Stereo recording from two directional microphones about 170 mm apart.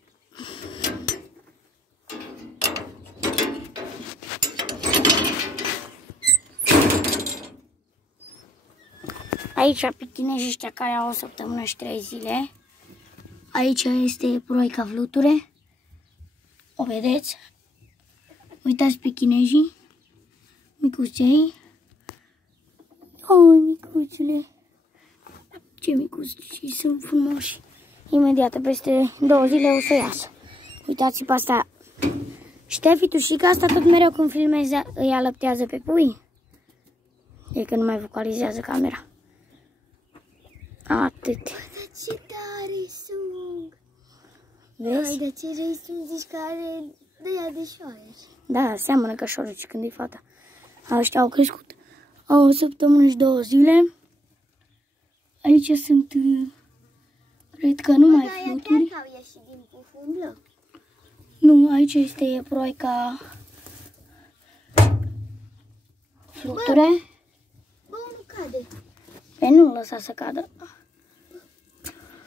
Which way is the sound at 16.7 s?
Centre (ahead or behind).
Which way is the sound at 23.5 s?
15° right (ahead or behind).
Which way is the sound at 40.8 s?
10° right (ahead or behind).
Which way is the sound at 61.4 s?
5° right (ahead or behind).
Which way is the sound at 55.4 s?
10° right (ahead or behind).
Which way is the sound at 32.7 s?
10° right (ahead or behind).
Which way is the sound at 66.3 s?
5° right (ahead or behind).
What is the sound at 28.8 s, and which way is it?
Speech, 15° right (ahead or behind).